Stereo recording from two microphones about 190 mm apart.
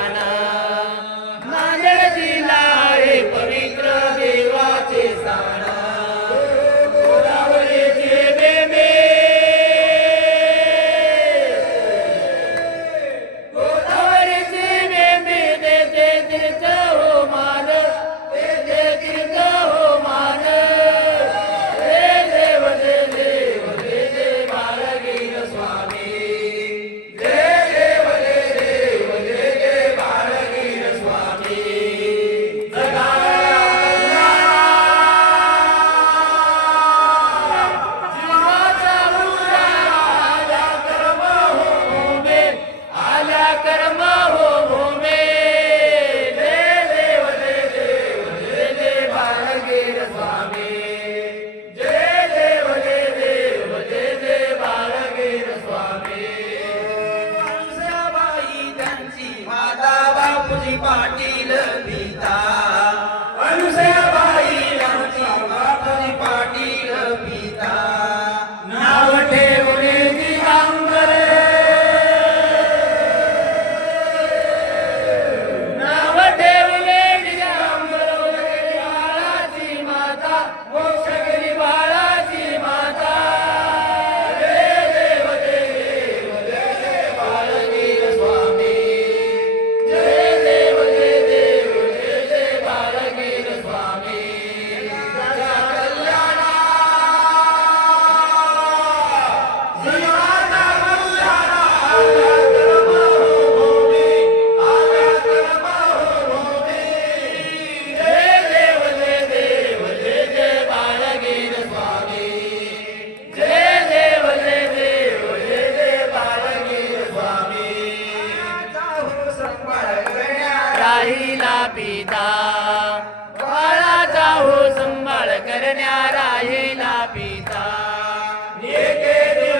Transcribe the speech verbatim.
नांदेड जिल्हा आहे पवित्र देवाचे स्थान गोदावरीचे बेबे गोदावरीचे बेबे देते तीर्थ हो मान देते तीर्थ हो मान जय देव जय देव जय जय बाळगीर स्वामी जय देव जय देव जय जय बाळगीर स्वामी आल्या कर्म हो भूमे जय देव जय देव जय जय बाळगीर स्वामी जय देव जय देव जय जय बाळगीर स्वामी अनुसयाबाई त्यांची माता बापूजी पाटील पिता अनुसयाबाई त्यांची बापूजी पाटील पिता नाव ठेवले दिगंबर नाव ठेवले दिगंबर बाळाची माता मोक्षगिरी बाळाची माता जय देव जय देव जय जय बाळगीर स्वामी जय देव जय देव जय जय बाळगीर स्वामी जया कल्याणा जीवाचा कल्याणा आल्या कर्म हो भूमी आल्या कर्म हो भूमी जय देव जय देव जय जय बाळगीर स्वामी जय देव जय देव जय जय बाळगीर स्वामी हो संभाळ राहिला पिता बाळाचा हो संभाळ करण्या राहिला पिता एके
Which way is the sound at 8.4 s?
40° right (ahead or behind).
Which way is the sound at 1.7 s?
40° right (ahead or behind).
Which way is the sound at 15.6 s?
30° right (ahead or behind).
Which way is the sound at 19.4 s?
20° right (ahead or behind).